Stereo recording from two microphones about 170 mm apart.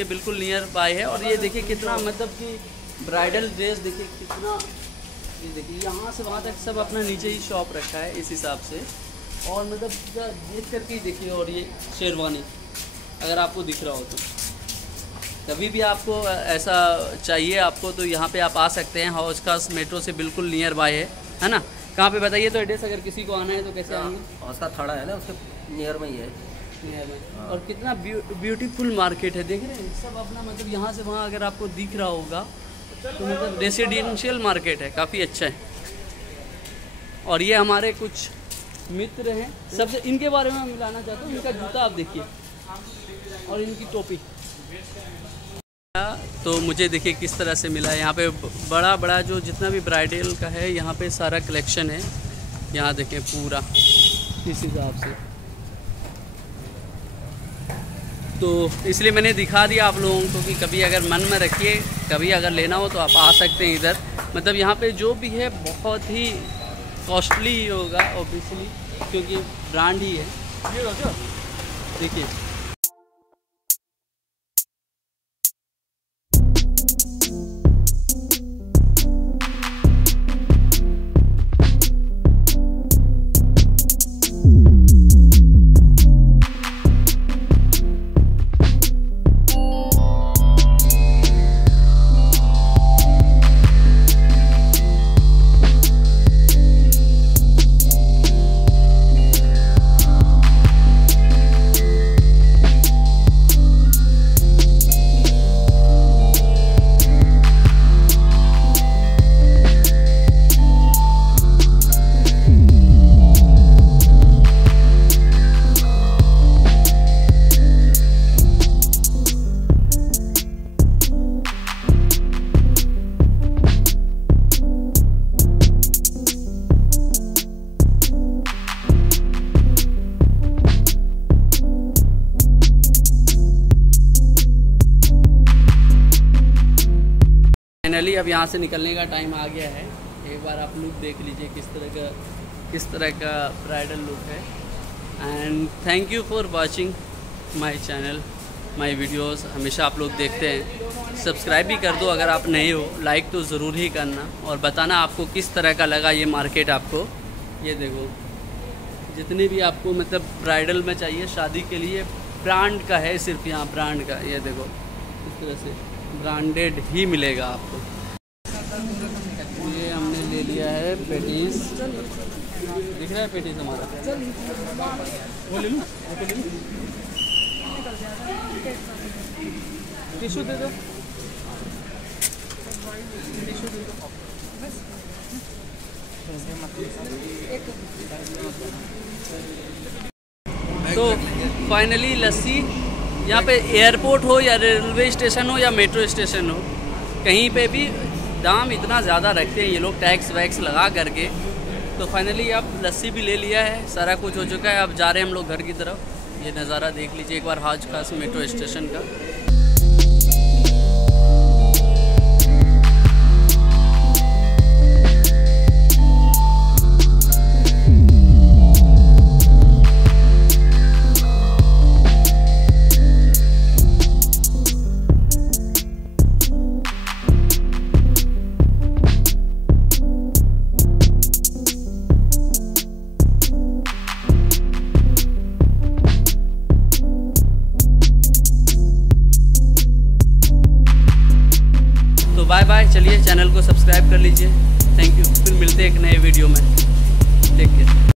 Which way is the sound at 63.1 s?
20° right (ahead or behind).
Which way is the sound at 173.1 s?
30° left (ahead or behind).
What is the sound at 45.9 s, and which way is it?
Speech, centre (ahead or behind).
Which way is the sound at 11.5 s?
35° left (ahead or behind).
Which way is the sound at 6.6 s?
25° left (ahead or behind).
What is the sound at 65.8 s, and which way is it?
Speech, 10° left (ahead or behind).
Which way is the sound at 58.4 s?
35° right (ahead or behind).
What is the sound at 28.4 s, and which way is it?
A man's voice, 15° left (ahead or behind).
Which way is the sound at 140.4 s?
55° right (ahead or behind).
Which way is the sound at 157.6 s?
50° right (ahead or behind).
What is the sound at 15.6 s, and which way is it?
Speech, 20° left (ahead or behind).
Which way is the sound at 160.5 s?
Centre (ahead or behind).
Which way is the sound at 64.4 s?
5° right (ahead or behind).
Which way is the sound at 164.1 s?
15° right (ahead or behind).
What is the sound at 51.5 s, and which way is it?
Speech, 30° right (ahead or behind).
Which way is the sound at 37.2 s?
10° left (ahead or behind).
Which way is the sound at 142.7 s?
10° right (ahead or behind).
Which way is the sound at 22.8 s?
30° right (ahead or behind).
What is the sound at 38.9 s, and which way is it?
Speech, 35° left (ahead or behind).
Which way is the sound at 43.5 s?
35° left (ahead or behind).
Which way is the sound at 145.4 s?
Centre (ahead or behind).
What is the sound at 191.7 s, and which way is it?
Speech, centre (ahead or behind).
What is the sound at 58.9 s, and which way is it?
Speech, 10° right (ahead or behind).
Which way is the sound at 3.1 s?
20° left (ahead or behind).